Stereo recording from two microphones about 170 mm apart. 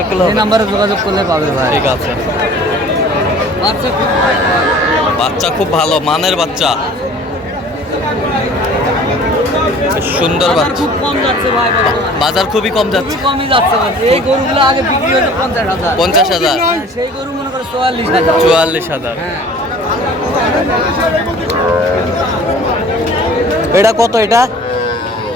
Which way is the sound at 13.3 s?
30° right (ahead or behind).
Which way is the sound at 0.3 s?
25° right (ahead or behind).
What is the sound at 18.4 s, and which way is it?
Speech, 5° right (ahead or behind).